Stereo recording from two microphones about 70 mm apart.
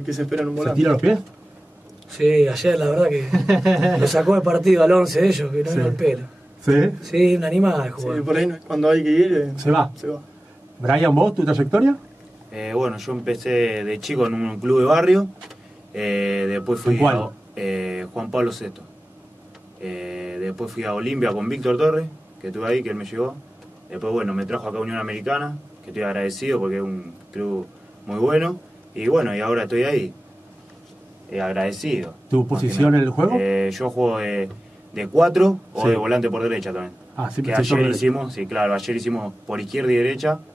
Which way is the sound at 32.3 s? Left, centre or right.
Centre.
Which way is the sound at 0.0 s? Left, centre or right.
Centre.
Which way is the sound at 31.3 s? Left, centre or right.
Centre.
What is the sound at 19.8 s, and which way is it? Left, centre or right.
Speech, centre.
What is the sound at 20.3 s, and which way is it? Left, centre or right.
A man's voice, centre.